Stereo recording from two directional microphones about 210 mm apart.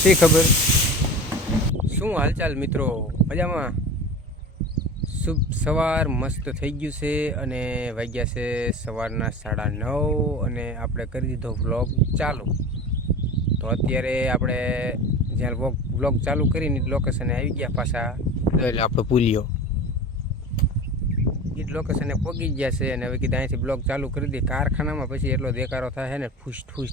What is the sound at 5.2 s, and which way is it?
Speech, 5° right (ahead or behind).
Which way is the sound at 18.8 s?
30° left (ahead or behind).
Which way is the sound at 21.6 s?
5° right (ahead or behind).